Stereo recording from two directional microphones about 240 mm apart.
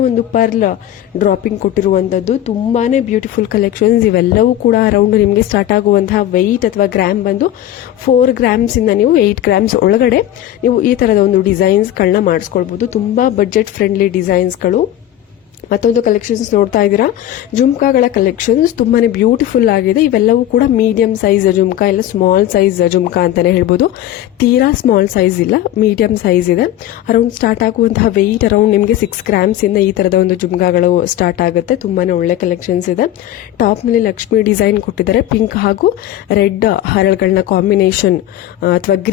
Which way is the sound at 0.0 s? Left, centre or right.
Left.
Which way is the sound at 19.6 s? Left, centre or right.
Left.